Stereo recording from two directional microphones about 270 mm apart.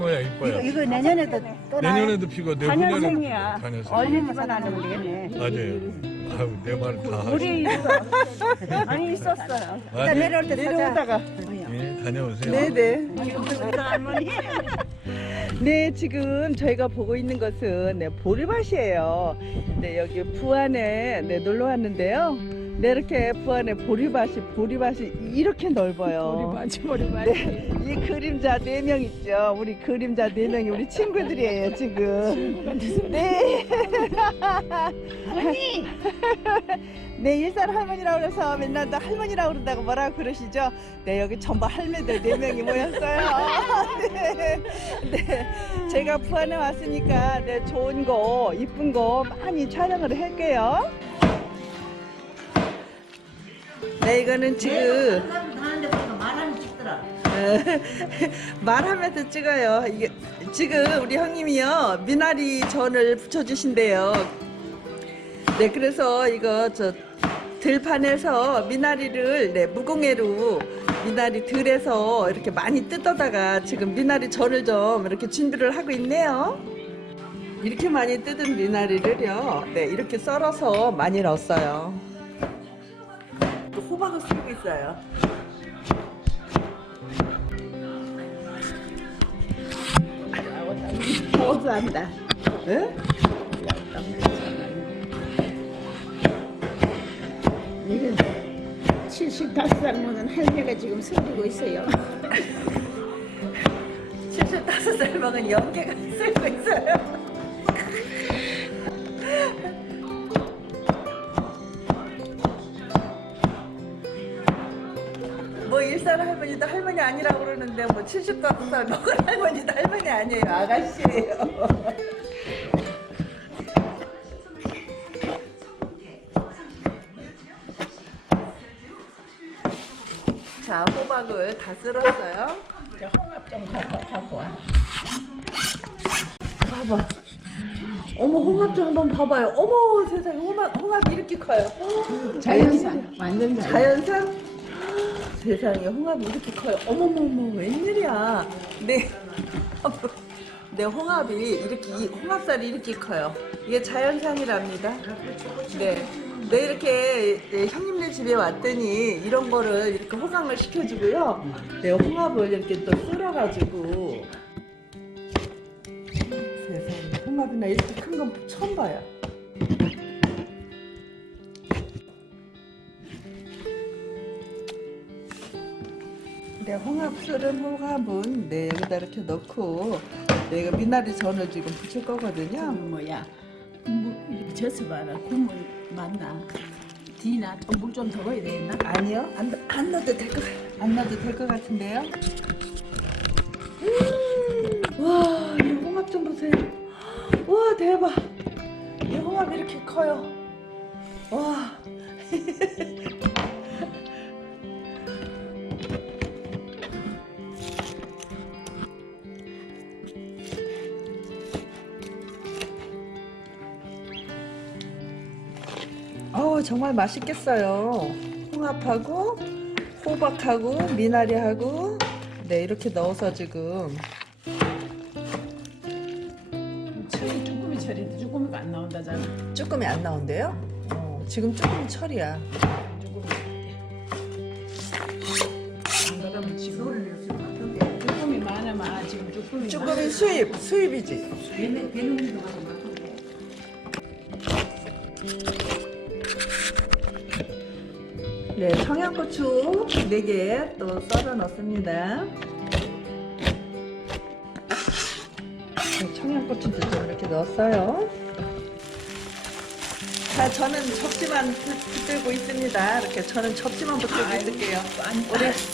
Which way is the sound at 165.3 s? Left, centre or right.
Centre.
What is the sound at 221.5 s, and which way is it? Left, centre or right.
Chopping, centre.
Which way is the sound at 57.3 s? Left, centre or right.
Centre.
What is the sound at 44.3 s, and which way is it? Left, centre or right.
Speech, centre.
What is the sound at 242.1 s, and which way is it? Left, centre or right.
Music, centre.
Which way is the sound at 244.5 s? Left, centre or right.
Centre.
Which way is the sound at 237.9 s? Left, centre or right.
Centre.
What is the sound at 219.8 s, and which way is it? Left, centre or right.
Music, centre.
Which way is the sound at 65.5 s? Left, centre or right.
Centre.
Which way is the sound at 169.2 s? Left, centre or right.
Centre.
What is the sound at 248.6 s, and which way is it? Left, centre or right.
Speech, centre.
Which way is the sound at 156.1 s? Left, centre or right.
Centre.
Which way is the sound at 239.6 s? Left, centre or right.
Centre.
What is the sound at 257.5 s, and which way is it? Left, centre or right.
Speech, centre.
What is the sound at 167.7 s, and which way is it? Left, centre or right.
Speech, centre.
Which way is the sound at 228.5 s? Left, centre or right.
Centre.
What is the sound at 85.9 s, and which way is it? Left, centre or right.
Music, centre.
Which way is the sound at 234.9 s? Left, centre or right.
Centre.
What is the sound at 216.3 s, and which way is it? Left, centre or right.
Speech, centre.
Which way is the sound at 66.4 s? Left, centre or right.
Centre.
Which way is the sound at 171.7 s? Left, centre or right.
Centre.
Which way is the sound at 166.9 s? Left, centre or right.
Centre.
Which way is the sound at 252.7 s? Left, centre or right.
Centre.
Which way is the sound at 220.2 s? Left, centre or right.
Centre.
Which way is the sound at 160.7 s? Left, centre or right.
Centre.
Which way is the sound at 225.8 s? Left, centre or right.
Centre.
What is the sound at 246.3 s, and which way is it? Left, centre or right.
Music, left.